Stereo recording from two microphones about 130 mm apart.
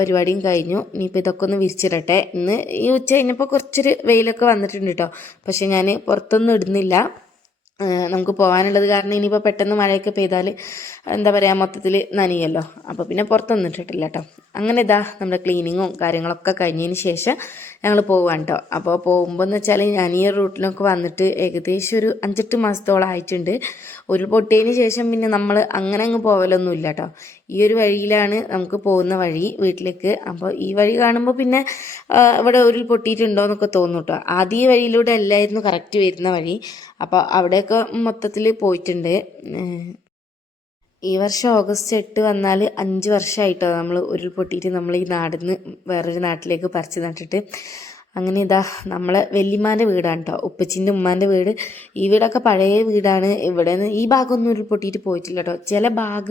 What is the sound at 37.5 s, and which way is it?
A woman's voice, 20° left (ahead or behind).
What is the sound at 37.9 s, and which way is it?
Speech, 10° left (ahead or behind).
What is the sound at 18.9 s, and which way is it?
A woman's voice, 15° left (ahead or behind).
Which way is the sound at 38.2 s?
20° left (ahead or behind).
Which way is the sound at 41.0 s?
30° left (ahead or behind).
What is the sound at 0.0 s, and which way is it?
A woman's voice, 25° left (ahead or behind).